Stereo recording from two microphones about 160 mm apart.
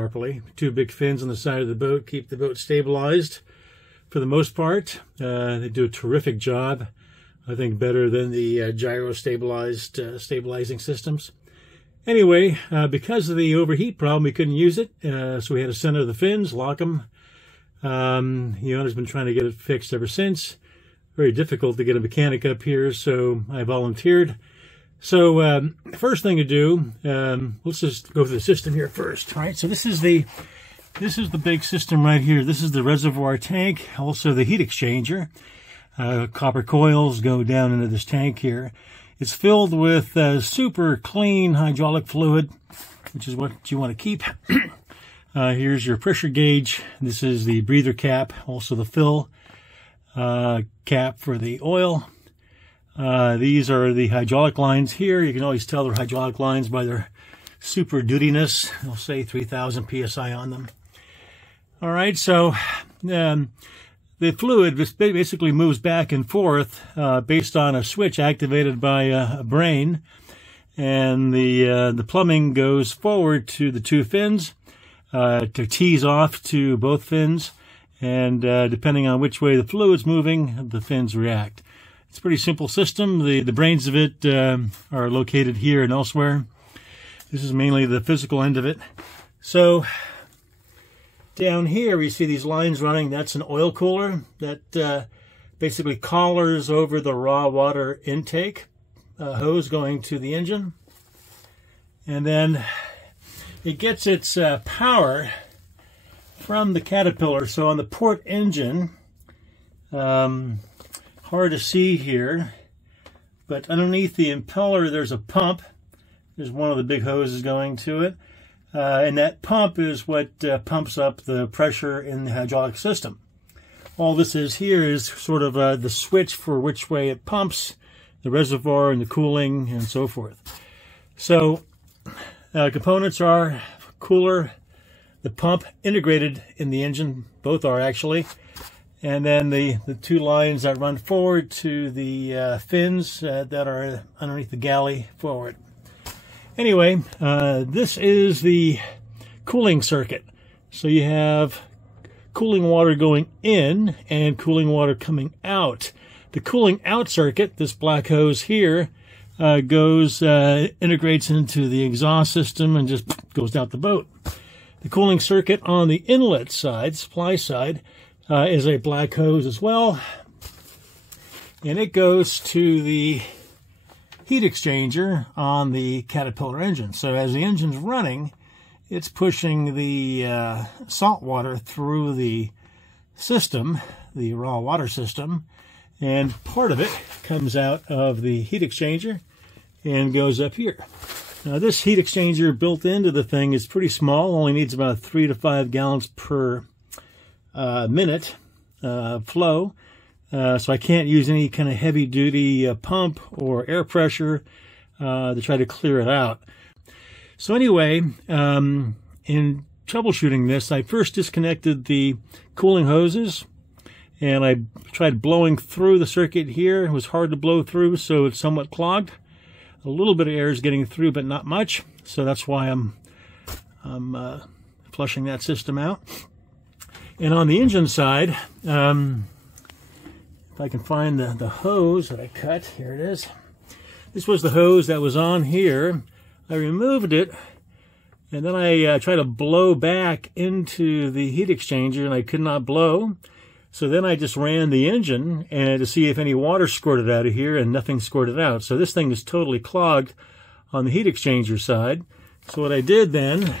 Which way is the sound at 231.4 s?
40° left (ahead or behind).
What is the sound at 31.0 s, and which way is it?
Speech, centre (ahead or behind).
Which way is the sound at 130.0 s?
20° left (ahead or behind).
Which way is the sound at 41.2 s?
Centre (ahead or behind).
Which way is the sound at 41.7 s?
20° left (ahead or behind).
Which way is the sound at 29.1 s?
20° right (ahead or behind).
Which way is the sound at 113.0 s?
20° left (ahead or behind).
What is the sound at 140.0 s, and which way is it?
Speech, 40° left (ahead or behind).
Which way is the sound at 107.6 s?
20° right (ahead or behind).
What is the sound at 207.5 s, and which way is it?
Speech, centre (ahead or behind).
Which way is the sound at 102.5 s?
20° left (ahead or behind).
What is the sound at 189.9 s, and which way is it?
Speech, 25° left (ahead or behind).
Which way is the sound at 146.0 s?
20° left (ahead or behind).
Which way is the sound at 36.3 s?
15° left (ahead or behind).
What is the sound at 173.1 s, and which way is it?
Speech, 40° left (ahead or behind).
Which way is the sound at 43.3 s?
Centre (ahead or behind).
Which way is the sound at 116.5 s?
25° left (ahead or behind).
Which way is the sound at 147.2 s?
20° left (ahead or behind).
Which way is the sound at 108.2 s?
20° left (ahead or behind).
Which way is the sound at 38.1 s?
5° left (ahead or behind).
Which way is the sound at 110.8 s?
40° left (ahead or behind).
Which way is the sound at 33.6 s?
5° left (ahead or behind).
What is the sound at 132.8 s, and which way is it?
Speech, 20° left (ahead or behind).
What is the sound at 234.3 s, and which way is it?
Speech, 15° left (ahead or behind).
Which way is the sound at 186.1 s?
45° left (ahead or behind).